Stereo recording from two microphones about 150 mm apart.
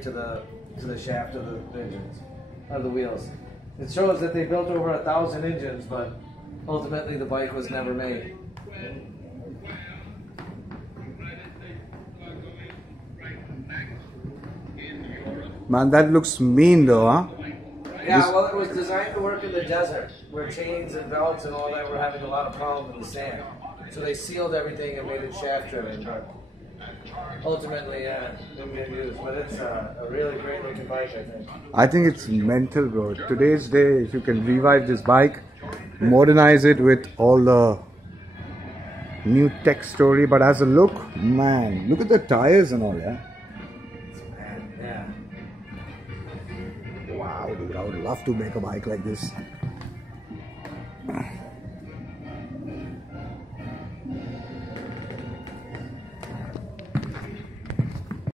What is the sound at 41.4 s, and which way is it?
Speech, 35° right (ahead or behind).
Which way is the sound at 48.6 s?
15° right (ahead or behind).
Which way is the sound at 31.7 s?
20° right (ahead or behind).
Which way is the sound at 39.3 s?
15° right (ahead or behind).